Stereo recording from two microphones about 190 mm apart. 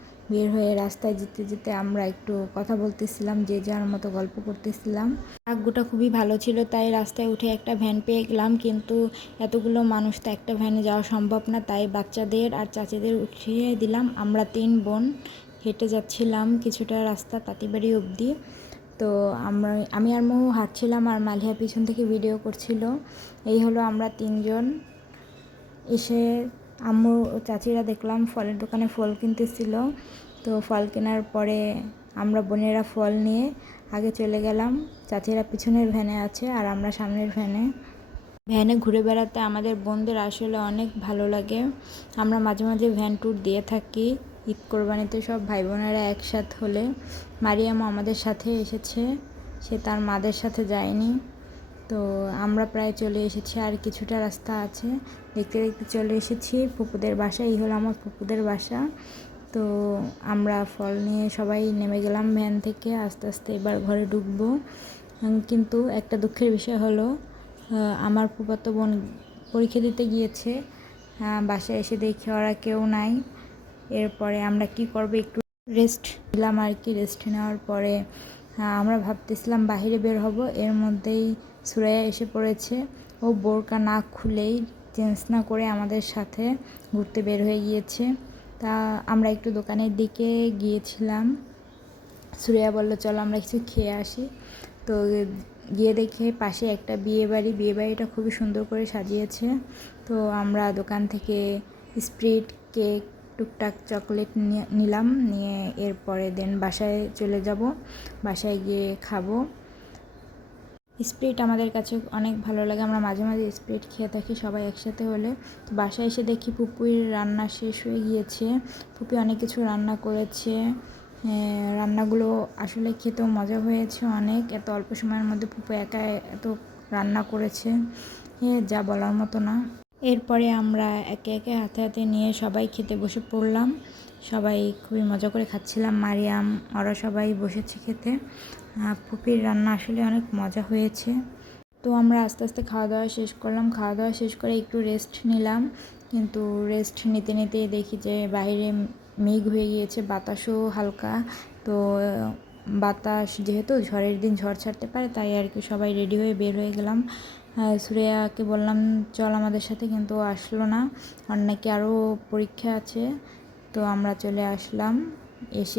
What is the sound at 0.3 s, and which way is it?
A woman's voice, 25° left (ahead or behind).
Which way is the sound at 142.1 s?
30° left (ahead or behind).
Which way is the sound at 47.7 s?
15° left (ahead or behind).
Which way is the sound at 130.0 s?
35° left (ahead or behind).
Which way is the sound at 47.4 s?
25° left (ahead or behind).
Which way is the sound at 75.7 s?
35° left (ahead or behind).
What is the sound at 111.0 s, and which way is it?
A woman's voice, 30° left (ahead or behind).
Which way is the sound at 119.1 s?
20° left (ahead or behind).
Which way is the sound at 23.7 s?
20° left (ahead or behind).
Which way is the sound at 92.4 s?
20° left (ahead or behind).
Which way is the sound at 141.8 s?
30° left (ahead or behind).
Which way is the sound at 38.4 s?
45° left (ahead or behind).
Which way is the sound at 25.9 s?
20° left (ahead or behind).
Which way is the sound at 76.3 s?
20° left (ahead or behind).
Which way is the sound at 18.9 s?
20° left (ahead or behind).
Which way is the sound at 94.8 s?
15° left (ahead or behind).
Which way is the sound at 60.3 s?
15° left (ahead or behind).